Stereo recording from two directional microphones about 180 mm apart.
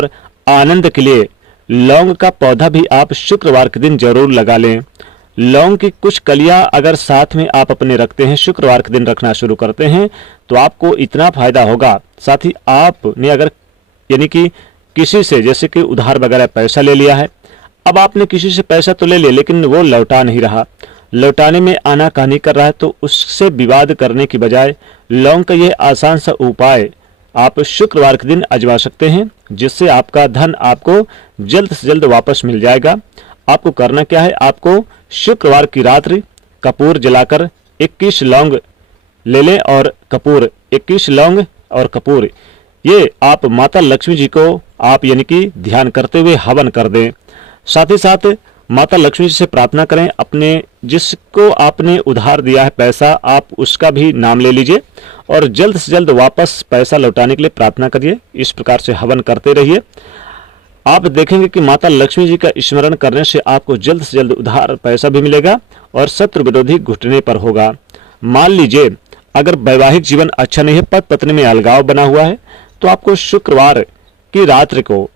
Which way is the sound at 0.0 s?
45° right (ahead or behind).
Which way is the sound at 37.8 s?
35° right (ahead or behind).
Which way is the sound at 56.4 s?
35° right (ahead or behind).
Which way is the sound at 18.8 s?
40° right (ahead or behind).